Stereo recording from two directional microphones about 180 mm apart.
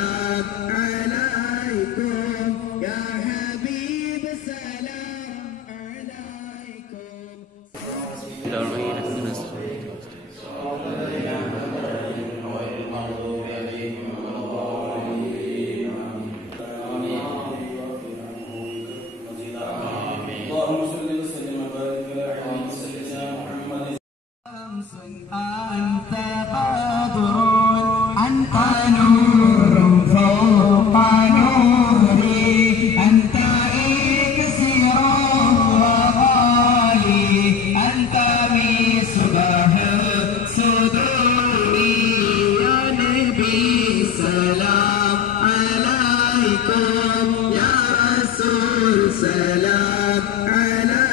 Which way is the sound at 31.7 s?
35° left (ahead or behind).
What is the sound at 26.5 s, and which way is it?
Music, centre (ahead or behind).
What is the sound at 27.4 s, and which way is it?
Music, 25° left (ahead or behind).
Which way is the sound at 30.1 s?
15° left (ahead or behind).